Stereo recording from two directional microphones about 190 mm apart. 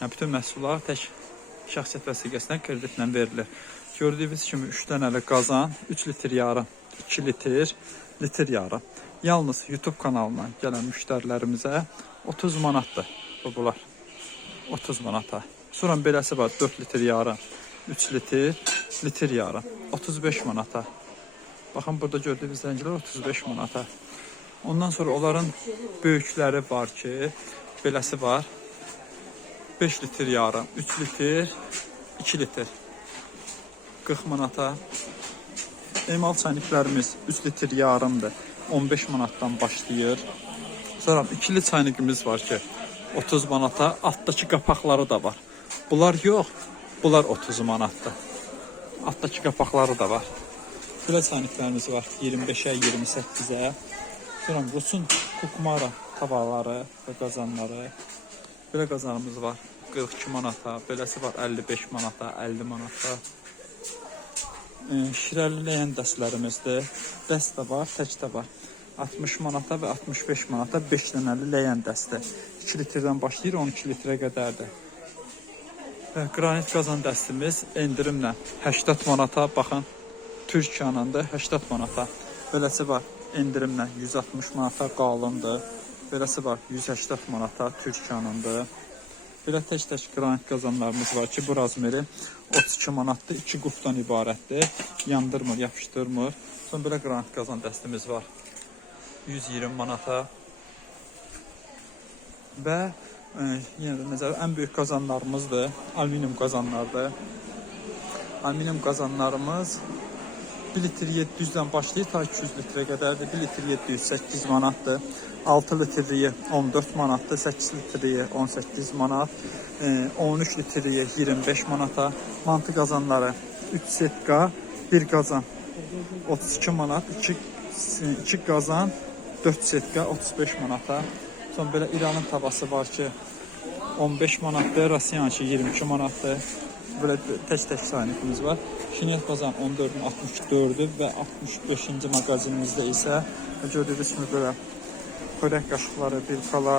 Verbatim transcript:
Bütün məhsullar tək şəxsiyyət vəsiqəsindən kreditlə verilir. Gördüyünüz kimi üç dənəli qazan, üç litr yarım, iki litr, litr yarım. Yalnız YouTube kanalından gələn müştərilərimizə otuz manatdır bu bunlar. otuz manata. Sonra beləsi var dörd litr yarım, üç litr, litr yarım, otuz beş manata. Baxın burada gördüyünüz rənglər otuz beş manata. Ondan sonra onların böyükləri var ki, beləsi var. beş litr yarım, üç litr, iki litr. qırx manata. Emal çayniklərimiz üç litr yarımdır. on beş manatdan başlayır. Sonra ikili çaynikimiz var ki, otuz manata. Altdakı qapaqları da var. Bunlar yox, bunlar otuz manatdır. Altdakı qapaqları da var. Belə çayniklərimiz var iyirmi beşə, iyirmi səkkizə. Sonra Rusun kukmara tavaları və qazanları. Belə qazanımız var qırx iki manata. Beləsi var əlli beş manata, əlli manata. Şirəliləyən dəstlərimizdir. Dəst də var, tək də var. altmış manata və altmış beş manata beş dənəli ləyən dəstə. iki litrdən başlayır, on iki litrə qədərdir. Qranit qazan dəstimiz endirimlə səksən manata, baxın, Türkiyənindir, səksən manata. Beləsi var endirimlə yüz altmış manata qalındır. Beləsi var yüz səksən manata Türkiyənindir. Belə tək-tək qranit qazanlarımız var ki, bu razmeri otuz iki manatdır, iki qufdan ibarətdir. Yandırmır, yapışdırmır. Sonra belə qranit qazan dəstimiz var. yüz iyirmi manata. Və e, yenə də nəzər, ən böyük qazanlarımızdır. Alüminium qazanlardır. Alüminium qazanlarımız bir litr yeddi yüzdən başlayır, ta iki yüz litrə qədərdir. bir litr yeddi yüz səkkiz manatdır. altı litrliyi on dörd manatdır. səkkiz litrliyi on səkkiz manat. on üç litrliyi iyirmi beş manata. Mantı qazanları üç setka, bir qazan otuz iki manat, iki qazan dörd setka otuz beş manata. Sonra belə İranın tavası var ki, on beş manatdır, Rasiyanki iyirmi iki manatdır. Böyle tək-tək saynikimiz var. Şinet bazan on dördün altmış dördü və altmış beşinci mağazinimizdə isə gördüyünüz kimi belə xörək qaşıqları, bilkalar,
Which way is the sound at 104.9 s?
15° right (ahead or behind).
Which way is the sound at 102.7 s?
15° right (ahead or behind).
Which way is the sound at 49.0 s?
5° left (ahead or behind).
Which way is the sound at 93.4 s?
30° right (ahead or behind).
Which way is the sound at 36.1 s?
25° right (ahead or behind).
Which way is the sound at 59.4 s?
Centre (ahead or behind).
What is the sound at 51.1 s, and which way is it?
Speech, 35° right (ahead or behind).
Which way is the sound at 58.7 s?
15° right (ahead or behind).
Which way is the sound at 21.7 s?
Centre (ahead or behind).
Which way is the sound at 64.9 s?
25° right (ahead or behind).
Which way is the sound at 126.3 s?
20° right (ahead or behind).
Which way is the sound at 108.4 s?
20° right (ahead or behind).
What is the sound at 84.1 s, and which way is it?
Speech, 20° right (ahead or behind).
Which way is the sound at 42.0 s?
5° left (ahead or behind).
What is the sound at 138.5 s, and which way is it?
Speech, 30° right (ahead or behind).